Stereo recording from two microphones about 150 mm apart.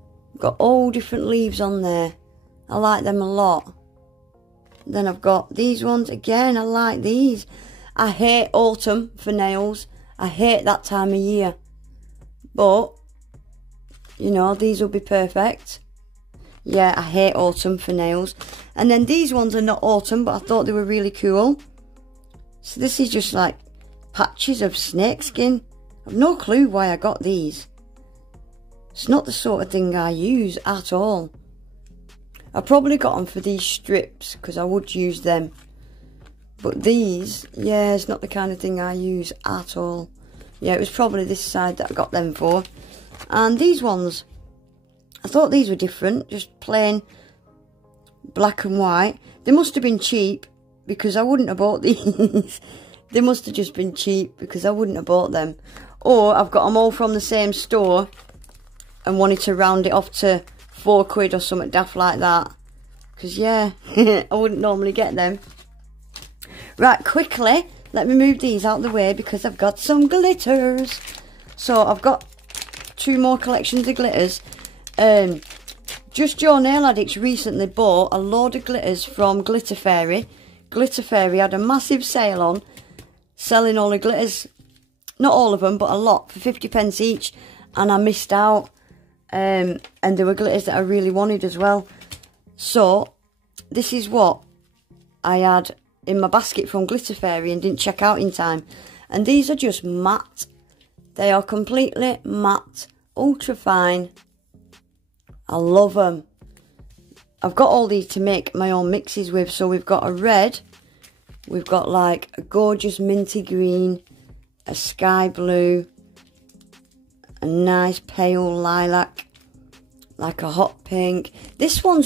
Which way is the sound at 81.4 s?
35° right (ahead or behind).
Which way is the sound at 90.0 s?
25° right (ahead or behind).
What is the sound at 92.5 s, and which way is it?
A woman's voice, 40° right (ahead or behind).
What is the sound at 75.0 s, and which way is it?
Speech, 30° right (ahead or behind).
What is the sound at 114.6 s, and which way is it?
Speech, 35° right (ahead or behind).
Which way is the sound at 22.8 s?
30° right (ahead or behind).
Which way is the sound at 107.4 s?
30° right (ahead or behind).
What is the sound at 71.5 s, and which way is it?
Speech, 20° right (ahead or behind).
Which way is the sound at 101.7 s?
30° right (ahead or behind).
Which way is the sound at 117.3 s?
35° right (ahead or behind).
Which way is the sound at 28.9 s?
30° right (ahead or behind).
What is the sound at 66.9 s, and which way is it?
Speech, 30° right (ahead or behind).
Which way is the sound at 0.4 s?
35° right (ahead or behind).